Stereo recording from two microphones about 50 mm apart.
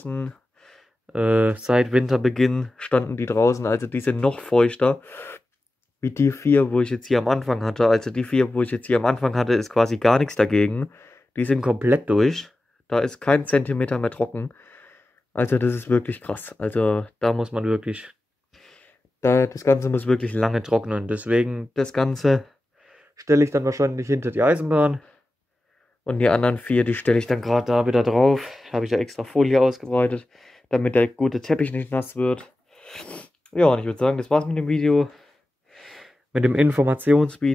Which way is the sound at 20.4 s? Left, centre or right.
Centre.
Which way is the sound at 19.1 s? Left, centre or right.
Left.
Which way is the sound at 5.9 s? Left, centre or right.
Left.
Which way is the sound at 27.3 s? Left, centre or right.
Centre.